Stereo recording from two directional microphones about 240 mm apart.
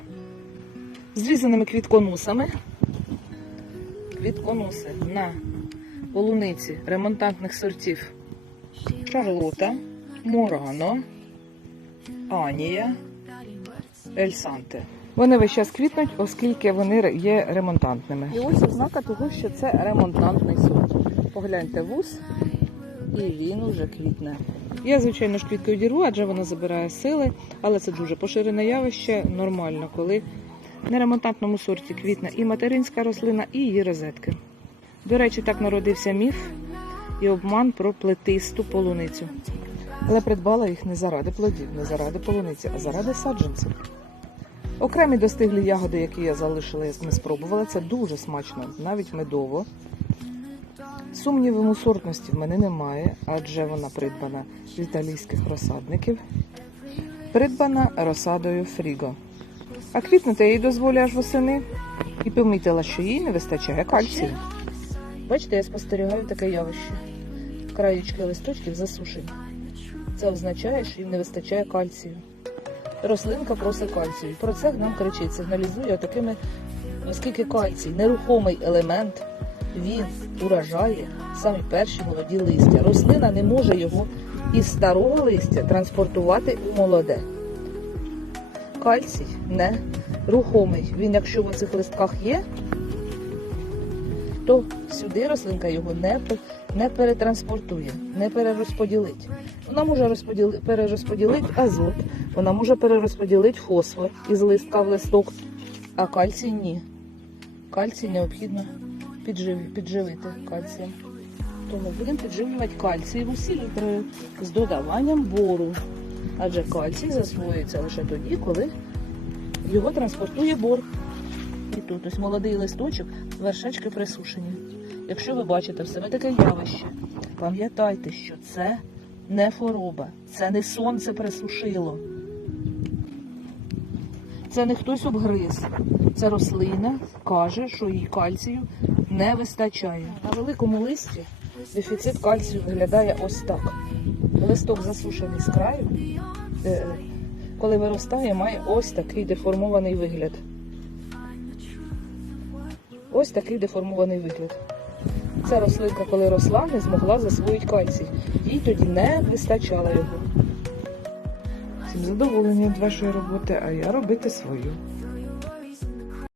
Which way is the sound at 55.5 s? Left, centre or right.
Left.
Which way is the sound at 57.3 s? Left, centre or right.
Left.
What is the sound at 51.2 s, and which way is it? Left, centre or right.
Speech, left.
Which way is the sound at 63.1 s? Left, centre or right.
Left.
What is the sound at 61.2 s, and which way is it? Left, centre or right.
Speech, left.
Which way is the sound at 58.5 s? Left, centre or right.
Left.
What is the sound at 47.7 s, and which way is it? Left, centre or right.
Speech, left.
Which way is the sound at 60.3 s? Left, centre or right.
Left.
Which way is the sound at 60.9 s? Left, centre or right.
Left.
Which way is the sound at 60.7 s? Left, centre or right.
Left.